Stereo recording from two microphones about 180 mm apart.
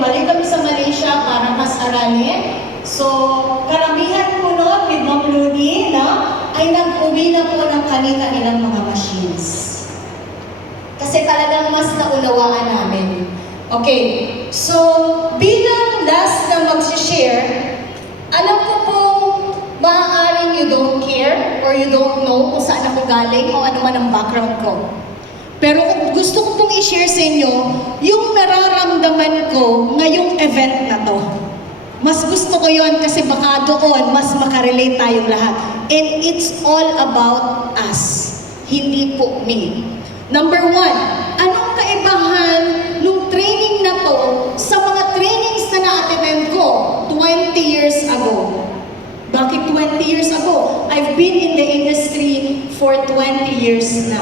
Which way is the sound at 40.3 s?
85° right.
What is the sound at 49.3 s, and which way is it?
A woman's voice, 80° right.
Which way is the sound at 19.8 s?
65° right (ahead or behind).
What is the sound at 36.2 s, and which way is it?
A woman's voice, 80° right.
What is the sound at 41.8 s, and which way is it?
Music, 85° right.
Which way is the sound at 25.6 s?
85° right.